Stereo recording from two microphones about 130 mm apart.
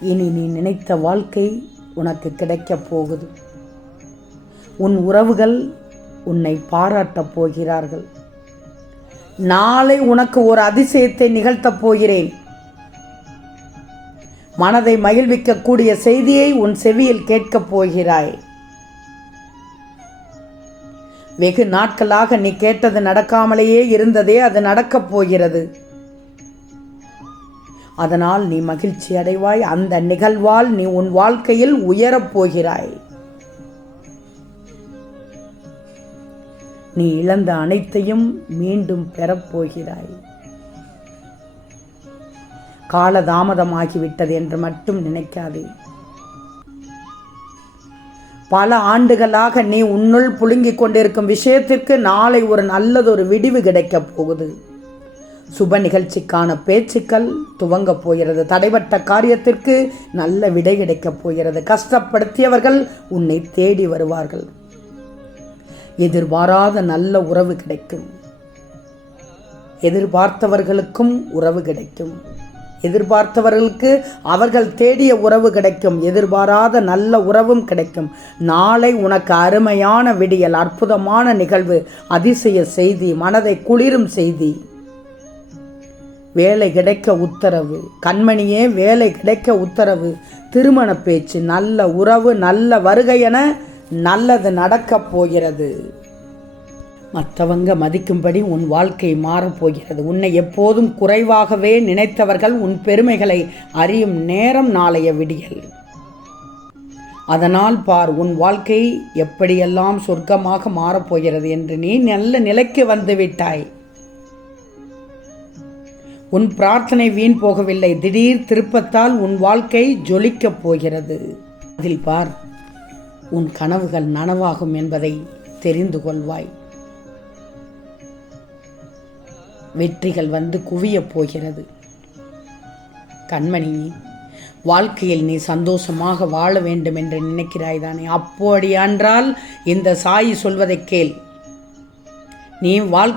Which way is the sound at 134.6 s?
50° left (ahead or behind).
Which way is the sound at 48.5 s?
20° left (ahead or behind).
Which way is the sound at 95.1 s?
45° left (ahead or behind).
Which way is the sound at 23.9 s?
30° left (ahead or behind).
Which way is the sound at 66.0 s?
25° left (ahead or behind).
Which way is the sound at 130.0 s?
50° left (ahead or behind).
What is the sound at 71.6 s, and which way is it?
Speech, 30° left (ahead or behind).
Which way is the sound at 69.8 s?
30° left (ahead or behind).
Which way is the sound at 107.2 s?
55° left (ahead or behind).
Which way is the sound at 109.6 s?
50° left (ahead or behind).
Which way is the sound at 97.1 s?
45° left (ahead or behind).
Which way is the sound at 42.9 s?
20° left (ahead or behind).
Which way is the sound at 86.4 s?
25° left (ahead or behind).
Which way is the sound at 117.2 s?
50° left (ahead or behind).